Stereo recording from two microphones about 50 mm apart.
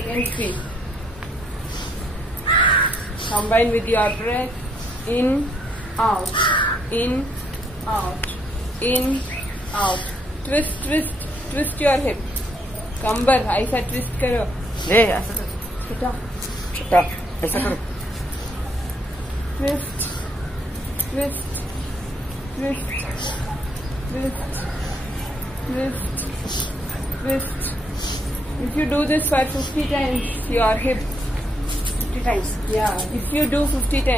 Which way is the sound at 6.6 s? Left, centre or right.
Left.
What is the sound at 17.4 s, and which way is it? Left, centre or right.
A woman's voice, left.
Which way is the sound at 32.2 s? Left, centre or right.
Left.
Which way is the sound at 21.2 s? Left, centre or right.
Left.